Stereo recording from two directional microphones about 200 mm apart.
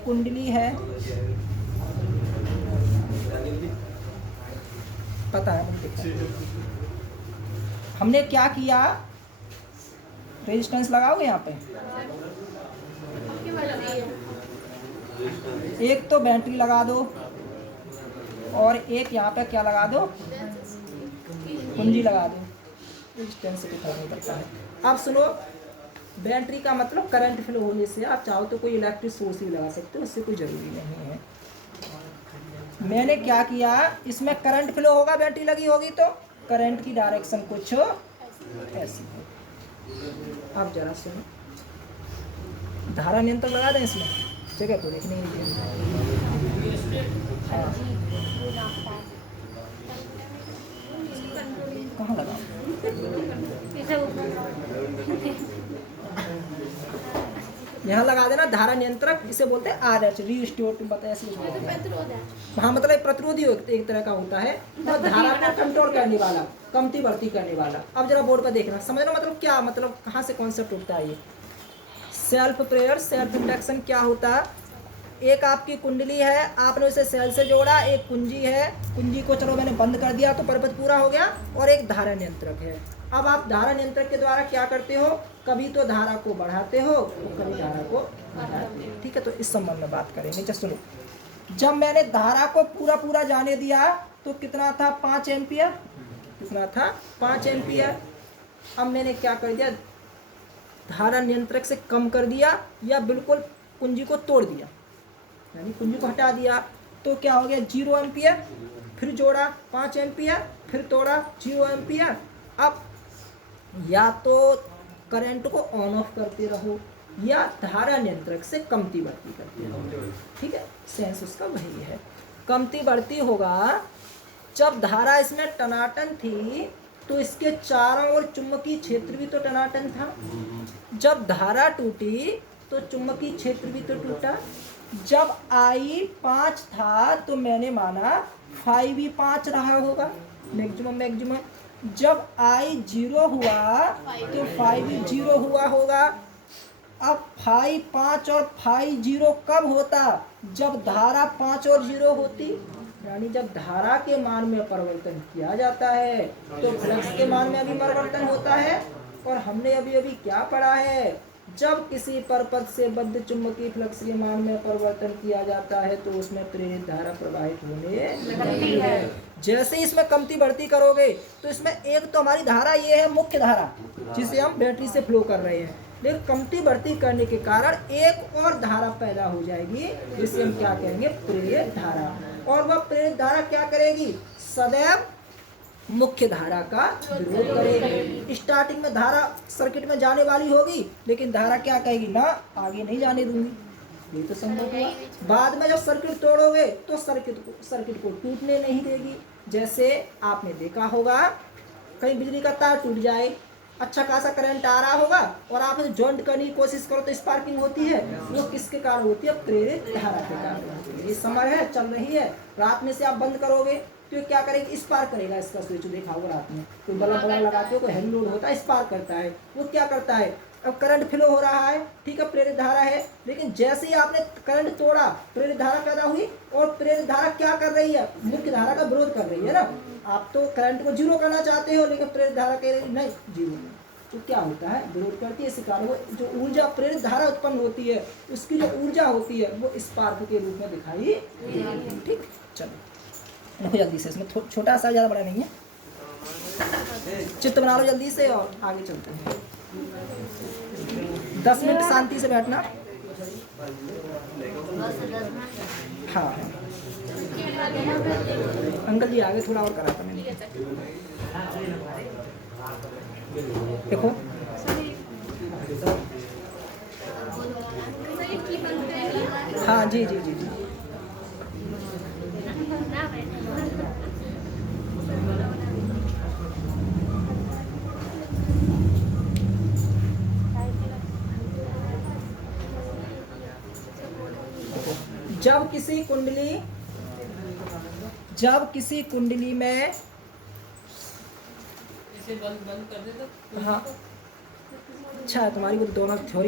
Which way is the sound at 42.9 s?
55° left (ahead or behind).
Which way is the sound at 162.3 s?
60° left (ahead or behind).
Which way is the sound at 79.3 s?
45° left (ahead or behind).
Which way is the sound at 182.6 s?
60° left (ahead or behind).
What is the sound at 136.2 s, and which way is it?
A woman's voice, 40° left (ahead or behind).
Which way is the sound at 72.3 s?
55° left (ahead or behind).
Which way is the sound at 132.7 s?
60° left (ahead or behind).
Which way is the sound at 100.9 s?
60° left (ahead or behind).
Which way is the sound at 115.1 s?
60° left (ahead or behind).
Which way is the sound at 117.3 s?
60° left (ahead or behind).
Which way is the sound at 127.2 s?
60° left (ahead or behind).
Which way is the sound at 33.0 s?
45° left (ahead or behind).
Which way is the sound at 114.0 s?
60° left (ahead or behind).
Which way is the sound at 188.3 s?
60° left (ahead or behind).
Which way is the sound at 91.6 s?
45° left (ahead or behind).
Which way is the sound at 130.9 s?
60° left (ahead or behind).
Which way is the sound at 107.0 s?
50° left (ahead or behind).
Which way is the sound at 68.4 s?
60° left (ahead or behind).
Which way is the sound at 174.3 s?
60° left (ahead or behind).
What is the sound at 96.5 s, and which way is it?
A woman's voice, 55° left (ahead or behind).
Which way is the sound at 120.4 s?
60° left (ahead or behind).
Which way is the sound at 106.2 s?
60° left (ahead or behind).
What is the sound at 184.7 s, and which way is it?
A woman's voice, 60° left (ahead or behind).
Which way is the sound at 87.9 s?
55° left (ahead or behind).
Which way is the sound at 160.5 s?
60° left (ahead or behind).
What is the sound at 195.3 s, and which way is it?
A woman's voice, 60° left (ahead or behind).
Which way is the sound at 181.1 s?
65° left (ahead or behind).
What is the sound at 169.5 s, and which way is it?
Speech, 60° left (ahead or behind).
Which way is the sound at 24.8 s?
60° left (ahead or behind).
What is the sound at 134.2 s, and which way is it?
A woman's voice, 60° left (ahead or behind).